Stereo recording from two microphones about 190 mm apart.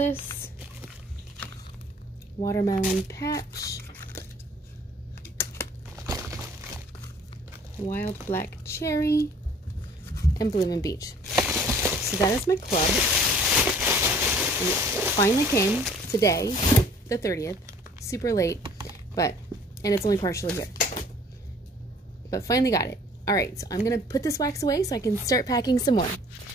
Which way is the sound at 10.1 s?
20° left (ahead or behind).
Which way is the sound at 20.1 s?
15° left (ahead or behind).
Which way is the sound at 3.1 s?
15° left (ahead or behind).